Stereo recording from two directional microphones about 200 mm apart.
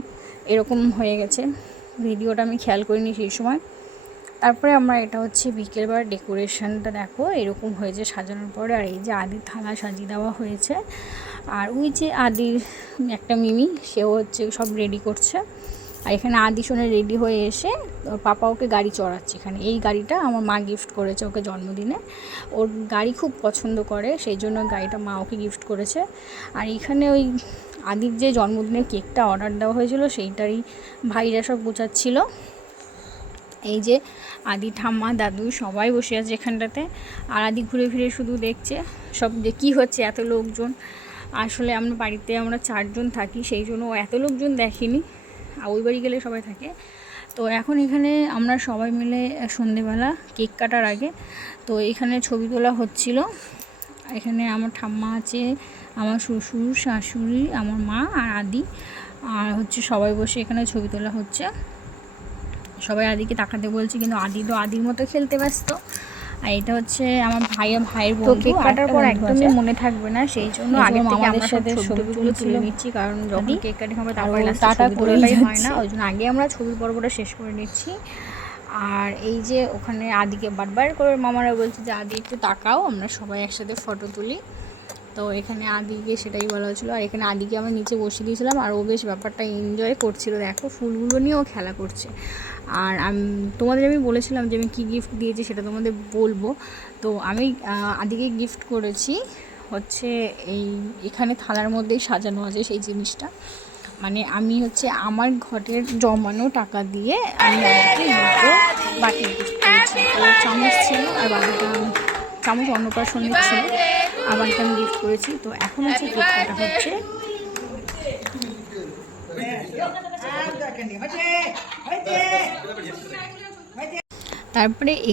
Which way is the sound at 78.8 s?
Centre (ahead or behind).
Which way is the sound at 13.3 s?
35° right (ahead or behind).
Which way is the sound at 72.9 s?
5° left (ahead or behind).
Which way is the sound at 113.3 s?
Centre (ahead or behind).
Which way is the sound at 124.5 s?
40° right (ahead or behind).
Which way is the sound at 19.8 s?
5° left (ahead or behind).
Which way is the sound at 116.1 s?
5° left (ahead or behind).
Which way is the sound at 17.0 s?
35° left (ahead or behind).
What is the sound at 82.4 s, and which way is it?
A woman's voice, 30° right (ahead or behind).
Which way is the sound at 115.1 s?
10° right (ahead or behind).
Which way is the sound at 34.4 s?
5° right (ahead or behind).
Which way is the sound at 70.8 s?
5° left (ahead or behind).